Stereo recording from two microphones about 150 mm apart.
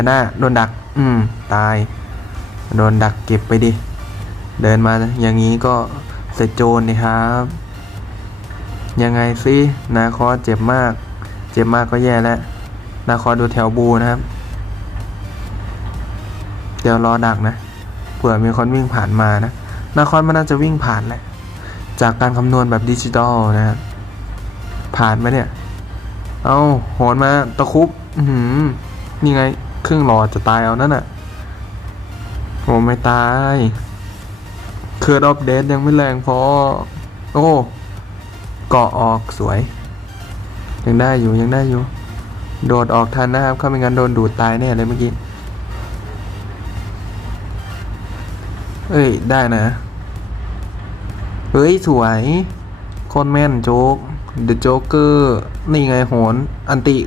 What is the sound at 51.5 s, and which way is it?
Speech, 25° left (ahead or behind).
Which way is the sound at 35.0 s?
25° left (ahead or behind).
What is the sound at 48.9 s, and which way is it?
Speech, 25° left (ahead or behind).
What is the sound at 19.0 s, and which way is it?
A man's voice, 20° left (ahead or behind).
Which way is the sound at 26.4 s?
20° left (ahead or behind).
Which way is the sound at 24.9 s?
25° left (ahead or behind).